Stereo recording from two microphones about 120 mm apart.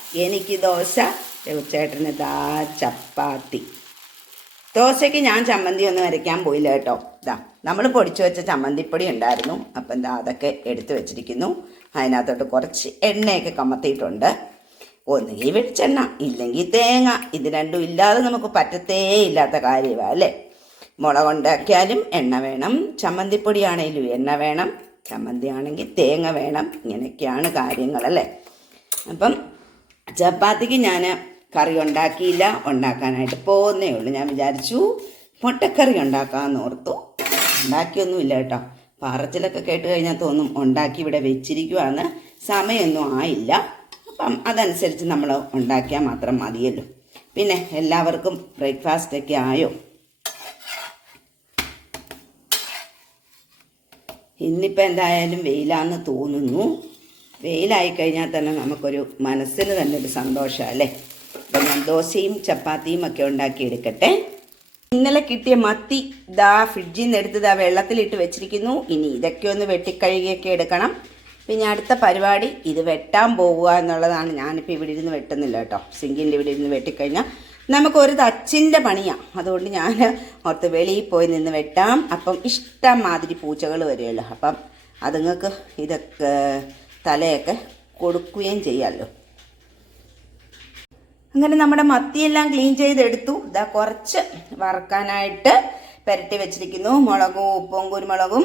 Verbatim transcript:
എനിക്ക് ദോശ, രഘുചേട്ടന് ദാ ചപ്പാത്തി. ദോശയ്ക്ക് ഞാൻ ചമ്മന്തി ഒന്നും അരയ്ക്കാൻ പോയില്ല കേട്ടോ. ഇതാ നമ്മൾ പൊടിച്ചു വെച്ച ചമ്മന്തിപ്പൊടി ഉണ്ടായിരുന്നു. അപ്പം എന്താ അതൊക്കെ എടുത്തു വെച്ചിരിക്കുന്നു. അതിനകത്തോട്ട് കുറച്ച് എണ്ണയൊക്കെ കമത്തിയിട്ടുണ്ട്. ഒന്നുകിൽ വെളിച്ചെണ്ണ, ഇല്ലെങ്കിൽ തേങ്ങ. ഇത് രണ്ടും ഇല്ലാതെ നമുക്ക് പറ്റത്തേ ഇല്ലാത്ത കാര്യമാണ് അല്ലേ. മുളക് ഉണ്ടാക്കിയാലും എണ്ണ വേണം, ചമ്മന്തിപ്പൊടിയാണെങ്കിലും എണ്ണ വേണം, ചമ്മന്തി ആണെങ്കിൽ തേങ്ങ വേണം. ഇങ്ങനെയൊക്കെയാണ് കാര്യങ്ങളല്ലേ. അപ്പം ചപ്പാത്തിക്ക് ഞാൻ കറി ഉണ്ടാക്കിയില്ല, ഉണ്ടാക്കാനായിട്ട് പോകുന്നേ ഉള്ളൂ. ഞാൻ വിചാരിച്ചു മുട്ടക്കറി ഉണ്ടാക്കാമെന്ന് ഓർത്തു. ഉണ്ടാക്കിയൊന്നുമില്ല കേട്ടോ. പറച്ചിലൊക്കെ കേട്ട് കഴിഞ്ഞാൽ തോന്നും ഉണ്ടാക്കി ഇവിടെ വെച്ചിരിക്കുവാന്ന്. സമയമൊന്നും ആയില്ല. അപ്പം അതനുസരിച്ച് നമ്മൾ ഉണ്ടാക്കിയാൽ മാത്രം മതിയല്ലോ. പിന്നെ എല്ലാവർക്കും ബ്രേക്ക്ഫാസ്റ്റൊക്കെ ആയോ? ഇന്നിപ്പോൾ എന്തായാലും വെയിലാന്ന് തോന്നുന്നു. വെയിലായി കഴിഞ്ഞാൽ തന്നെ നമുക്കൊരു മനസ്സിന് തന്നെ ഒരു സന്തോഷമല്ലേ. അപ്പം ഞാൻ ദോശയും ചപ്പാത്തിയും ഒക്കെ ഉണ്ടാക്കിയെടുക്കട്ടെ. ഇന്നലെ കിട്ടിയ മത്തി ദാ ഫ്രിഡ്ജിൽ നിന്ന് എടുത്ത് ദാ വെള്ളത്തിലിട്ട് വെച്ചിരിക്കുന്നു. ഇനി ഇതൊക്കെ ഒന്ന് വെട്ടിക്കഴുകിയൊക്കെ എടുക്കണം. പിന്നെ അടുത്ത പരിപാടി ഇത് വെട്ടാൻ പോകുക എന്നുള്ളതാണ്. ഞാനിപ്പോൾ ഇവിടെ ഇരുന്ന് വെട്ടുന്നില്ല കേട്ടോ. സിങ്കിൻ്റെ ഇവിടെ ഇരുന്ന് വെട്ടിക്കഴിഞ്ഞാൽ നമുക്കൊരു തച്ചിൻ്റെ പണിയാണ്. അതുകൊണ്ട് ഞാൻ ഓർത്ത് വെളിയിൽ പോയി നിന്ന് വെട്ടാം. അപ്പം ഇഷ്ടം മാതിരി പൂച്ചകൾ വരുമല്ലോ. അപ്പം അതുങ്ങൾക്ക് ഇതൊക്കെ തലയൊക്കെ കൊടുക്കുകയും ചെയ്യാമല്ലോ. അങ്ങനെ നമ്മുടെ മത്തിയെല്ലാം ക്ലീൻ ചെയ്തെടുത്തു. ഇതാ കുറച്ച് വറുക്കാനായിട്ട് പുരട്ടി വെച്ചിരിക്കുന്നു. മുളകും ഉപ്പും കുരുമുളകും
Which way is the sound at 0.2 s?
15° right (ahead or behind).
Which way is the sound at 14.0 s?
10° right (ahead or behind).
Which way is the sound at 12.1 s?
5° right (ahead or behind).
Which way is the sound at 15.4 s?
5° right (ahead or behind).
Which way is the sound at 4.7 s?
10° right (ahead or behind).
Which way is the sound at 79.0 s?
5° right (ahead or behind).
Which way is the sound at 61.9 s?
5° right (ahead or behind).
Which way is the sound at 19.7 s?
Centre (ahead or behind).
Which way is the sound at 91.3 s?
5° right (ahead or behind).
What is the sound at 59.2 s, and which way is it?
A woman's voice, 10° right (ahead or behind).